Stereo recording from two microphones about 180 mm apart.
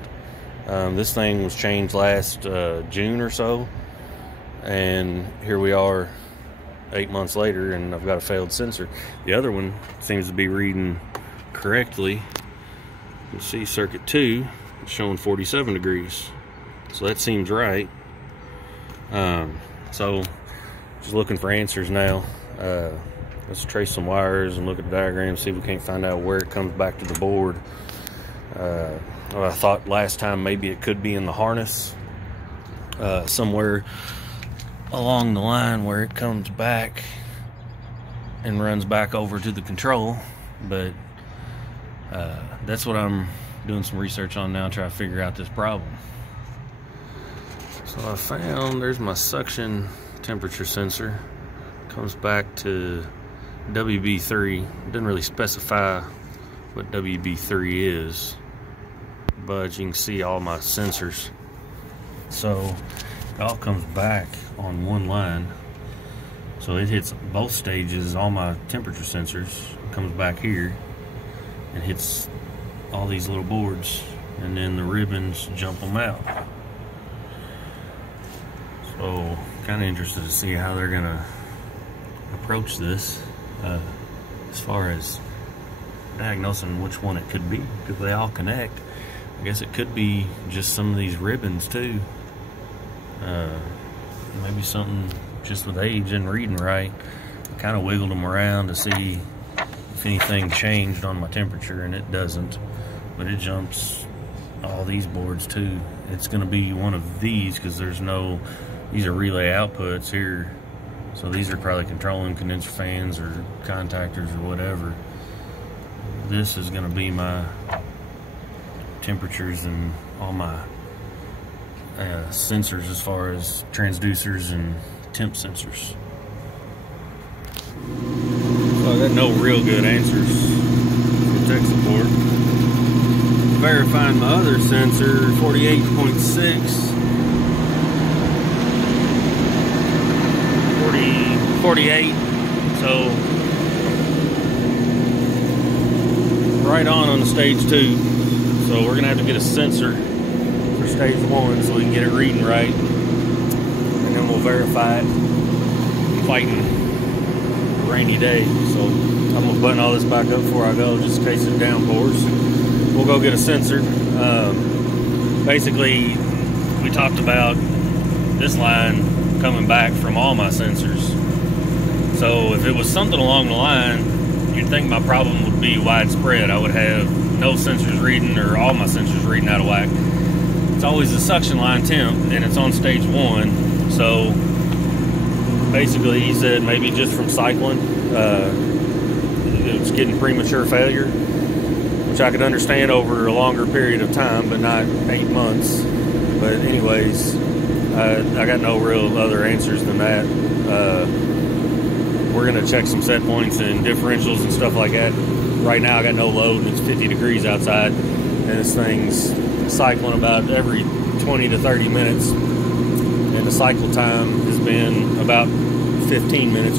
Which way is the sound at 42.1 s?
Centre (ahead or behind).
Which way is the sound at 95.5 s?
15° left (ahead or behind).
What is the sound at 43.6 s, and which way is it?
Speech, centre (ahead or behind).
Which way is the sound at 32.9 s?
5° left (ahead or behind).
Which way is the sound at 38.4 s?
Centre (ahead or behind).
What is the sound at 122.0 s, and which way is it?
Speech, 25° left (ahead or behind).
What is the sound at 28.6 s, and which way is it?
Speech, 15° left (ahead or behind).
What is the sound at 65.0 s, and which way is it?
Speech, 5° left (ahead or behind).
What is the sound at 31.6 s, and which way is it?
Speech, 15° left (ahead or behind).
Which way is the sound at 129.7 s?
15° left (ahead or behind).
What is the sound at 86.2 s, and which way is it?
Speech, 15° left (ahead or behind).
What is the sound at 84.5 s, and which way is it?
Speech, 25° left (ahead or behind).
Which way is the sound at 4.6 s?
20° left (ahead or behind).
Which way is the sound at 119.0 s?
15° left (ahead or behind).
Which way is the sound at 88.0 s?
25° left (ahead or behind).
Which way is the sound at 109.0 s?
10° left (ahead or behind).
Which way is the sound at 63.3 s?
10° left (ahead or behind).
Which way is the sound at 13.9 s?
5° right (ahead or behind).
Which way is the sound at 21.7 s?
15° left (ahead or behind).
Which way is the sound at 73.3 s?
10° left (ahead or behind).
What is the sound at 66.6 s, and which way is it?
Speech, 10° left (ahead or behind).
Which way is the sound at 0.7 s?
15° left (ahead or behind).